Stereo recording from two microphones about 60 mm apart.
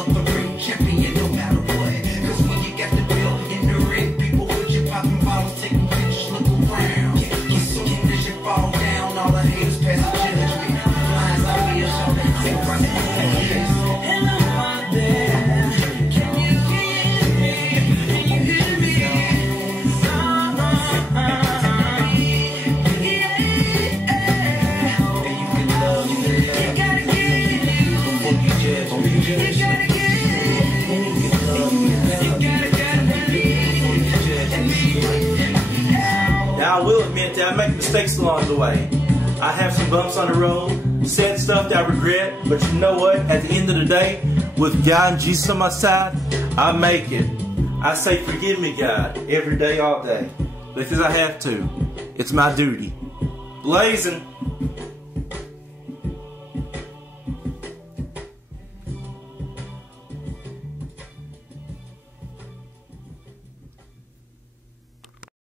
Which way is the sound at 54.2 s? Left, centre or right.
Right.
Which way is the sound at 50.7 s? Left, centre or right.
Right.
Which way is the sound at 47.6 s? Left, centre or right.
Right.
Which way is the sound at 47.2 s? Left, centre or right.
Right.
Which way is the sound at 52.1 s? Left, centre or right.
Right.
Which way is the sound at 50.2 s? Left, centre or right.
Right.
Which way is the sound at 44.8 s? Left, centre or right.
Right.